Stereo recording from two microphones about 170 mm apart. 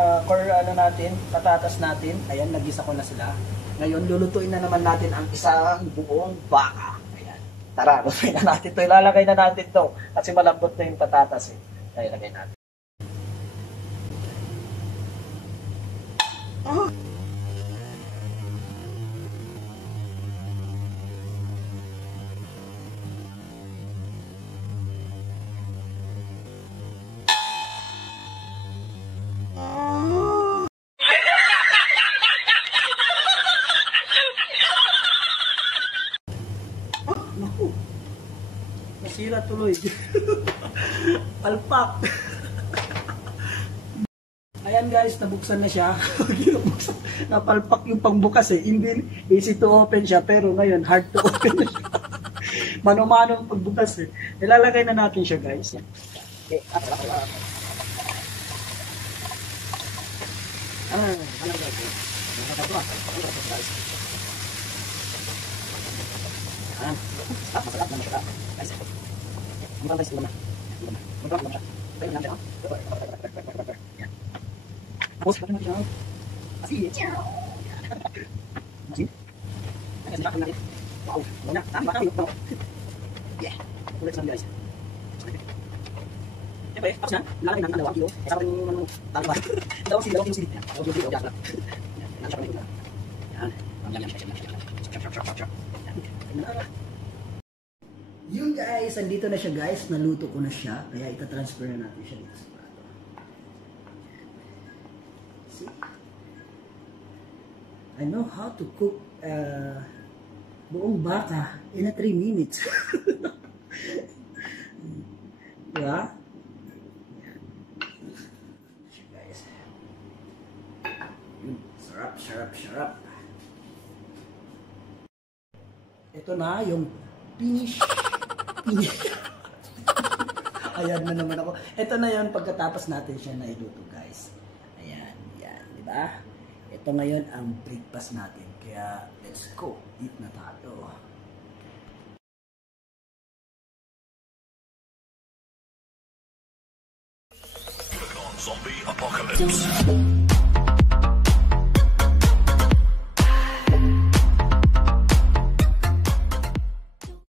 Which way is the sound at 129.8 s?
Centre (ahead or behind).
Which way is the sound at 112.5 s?
15° right (ahead or behind).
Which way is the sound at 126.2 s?
20° right (ahead or behind).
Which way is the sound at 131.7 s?
25° right (ahead or behind).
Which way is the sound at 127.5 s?
Centre (ahead or behind).